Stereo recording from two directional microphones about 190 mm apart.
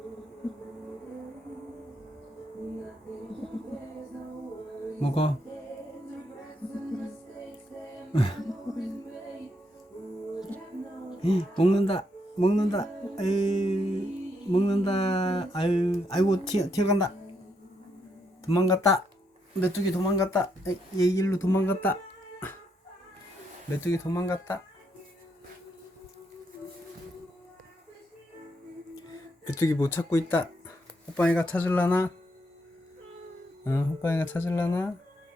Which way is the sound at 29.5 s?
15° left (ahead or behind).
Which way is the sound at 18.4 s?
20° left (ahead or behind).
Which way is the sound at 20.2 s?
15° left (ahead or behind).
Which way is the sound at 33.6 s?
15° left (ahead or behind).